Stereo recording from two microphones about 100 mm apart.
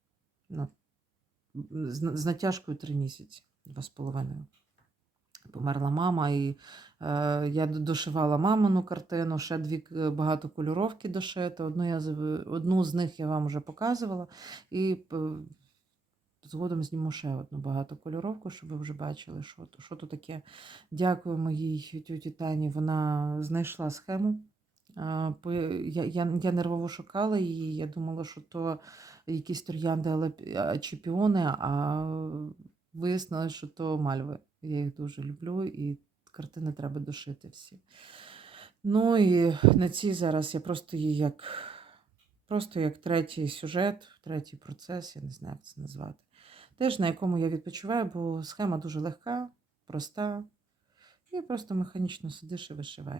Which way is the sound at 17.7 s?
50° right (ahead or behind).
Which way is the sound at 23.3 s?
25° right (ahead or behind).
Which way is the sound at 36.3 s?
45° right (ahead or behind).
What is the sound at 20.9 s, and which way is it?
Speech, 50° right (ahead or behind).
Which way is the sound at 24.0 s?
35° right (ahead or behind).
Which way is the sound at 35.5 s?
50° right (ahead or behind).